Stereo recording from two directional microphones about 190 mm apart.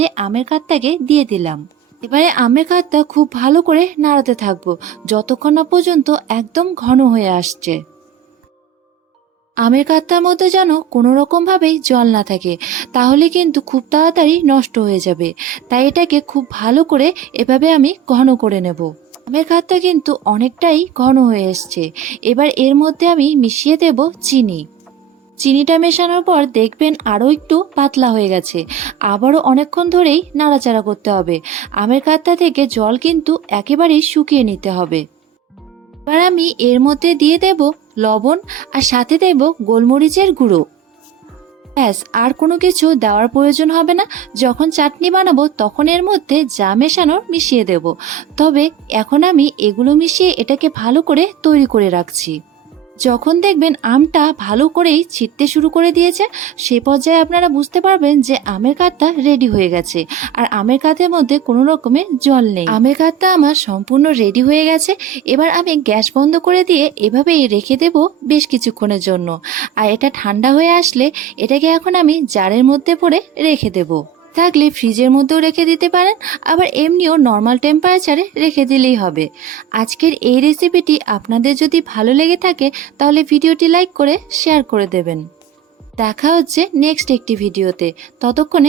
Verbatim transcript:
আমের কাঠটাকে দিয়ে দিলাম। এবারে আমের কাঠটা খুব ভালো করে নাড়াতে থাকবো যতক্ষণ না পর্যন্ত একদম ঘন হয়ে আসছে। আমের কাঠটার মধ্যে যেন কোনো রকম ভাবেই জল না থাকে, তাহলে কিন্তু খুব তাড়াতাড়ি নষ্ট হয়ে যাবে। তাই এটাকে খুব ভালো করে এভাবে আমি ঘন করে নেব। আমের কাঠটা কিন্তু অনেকটাই ঘন হয়ে এসছে। এবার এর মধ্যে আমি মিশিয়ে দেব চিনি। চিনিটা মেশানোর পর দেখবেন আরও একটু পাতলা হয়ে গেছে। আবারও অনেকক্ষণ ধরেই নাড়াচাড়া করতে হবে। আমের কাঠটা থেকে জল কিন্তু একেবারেই শুকিয়ে নিতে হবে। এবার আমি এর মধ্যে দিয়ে দেব লবণ আর সাথে দেব গোলমরিচের গুঁড়ো। ব্যাস, আর কোনো কিছু দেওয়ার প্রয়োজন হবে না। যখন চাটনি বানাবো তখন এর মধ্যে যা মেশানোর মিশিয়ে দেব। তবে এখন আমি এগুলো মিশিয়ে এটাকে ভালো করে তৈরি করে রাখছি। যখন দেখবেন আমটা ভালো করেই ছিটতে শুরু করে দিয়েছে, সে পর্যায়ে আপনারা বুঝতে পারবেন যে আমের কাঠটা রেডি হয়ে গেছে আর আমের কাঠের মধ্যে কোনো রকমের জল নেই। আমের কাঠটা আমার সম্পূর্ণ রেডি হয়ে গেছে। এবার আমি গ্যাস বন্ধ করে দিয়ে এভাবেই রেখে দেব বেশ কিছুক্ষণের জন্য। আর এটা ঠান্ডা হয়ে আসলে এটাকে এখন আমি জারের মধ্যে ভরে রেখে দেব। থাকলে ফ্রিজের মধ্যেও রেখে দিতে পারেন, আবার এমনিও নর্মাল টেম্পারেচারে রেখে দিলেই হবে। আজকের এই রেসিপিটি আপনাদের যদি ভালো লেগে থাকে তাহলে ভিডিওটি লাইক করে শেয়ার করে দেবেন। দেখা হচ্ছে নেক্সট একটি ভিডিওতে। ততক্ষণে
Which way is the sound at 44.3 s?
40° right (ahead or behind).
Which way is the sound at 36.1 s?
45° right (ahead or behind).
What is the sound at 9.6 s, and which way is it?
Speech, 45° right (ahead or behind).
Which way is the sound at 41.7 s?
45° right (ahead or behind).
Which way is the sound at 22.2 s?
40° right (ahead or behind).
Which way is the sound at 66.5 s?
40° right (ahead or behind).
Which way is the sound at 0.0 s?
35° right (ahead or behind).